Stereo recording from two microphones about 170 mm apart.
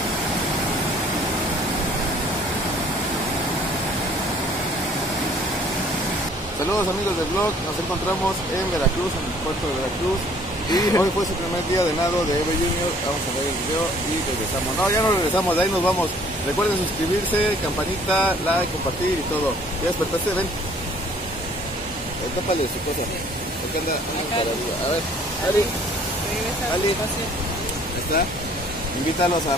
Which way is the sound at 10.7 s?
20° left (ahead or behind).